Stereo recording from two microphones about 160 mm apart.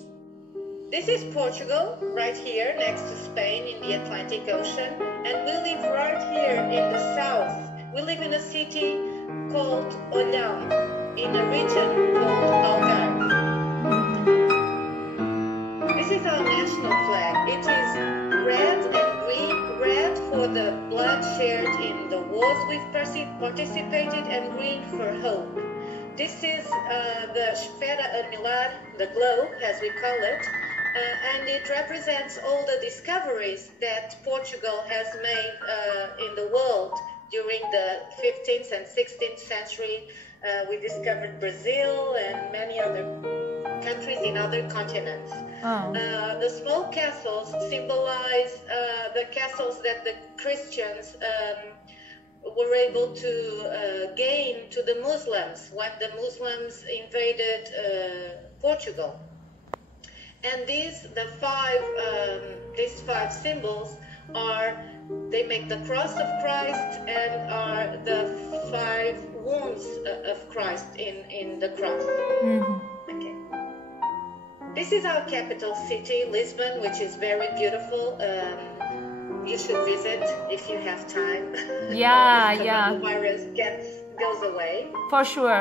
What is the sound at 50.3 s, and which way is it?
Speech, 15° left (ahead or behind).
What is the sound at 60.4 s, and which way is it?
Speech, 15° left (ahead or behind).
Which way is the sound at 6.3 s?
10° left (ahead or behind).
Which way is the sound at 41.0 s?
15° left (ahead or behind).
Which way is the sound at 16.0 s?
15° left (ahead or behind).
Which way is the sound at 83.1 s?
15° left (ahead or behind).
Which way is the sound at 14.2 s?
10° left (ahead or behind).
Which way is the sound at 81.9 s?
10° right (ahead or behind).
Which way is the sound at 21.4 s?
10° left (ahead or behind).